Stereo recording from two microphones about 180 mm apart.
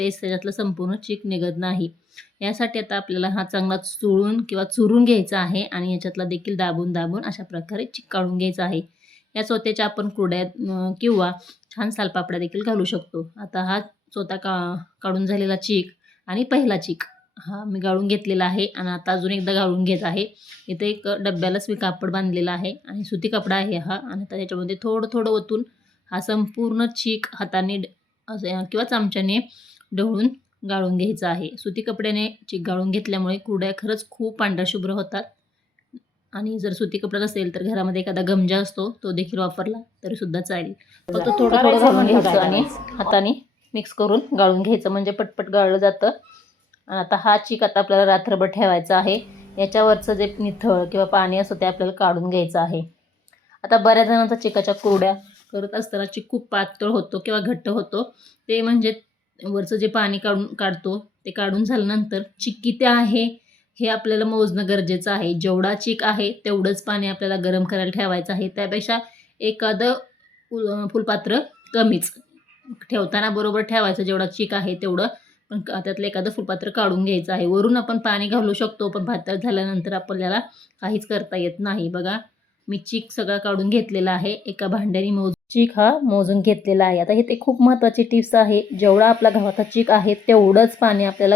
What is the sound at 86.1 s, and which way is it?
Speech, 10° left (ahead or behind).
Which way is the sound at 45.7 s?
20° left (ahead or behind).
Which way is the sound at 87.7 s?
10° left (ahead or behind).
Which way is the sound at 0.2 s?
5° left (ahead or behind).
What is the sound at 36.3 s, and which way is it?
Speech, 5° left (ahead or behind).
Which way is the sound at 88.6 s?
10° left (ahead or behind).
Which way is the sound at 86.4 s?
10° right (ahead or behind).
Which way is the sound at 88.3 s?
10° right (ahead or behind).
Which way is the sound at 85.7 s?
10° right (ahead or behind).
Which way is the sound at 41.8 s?
15° left (ahead or behind).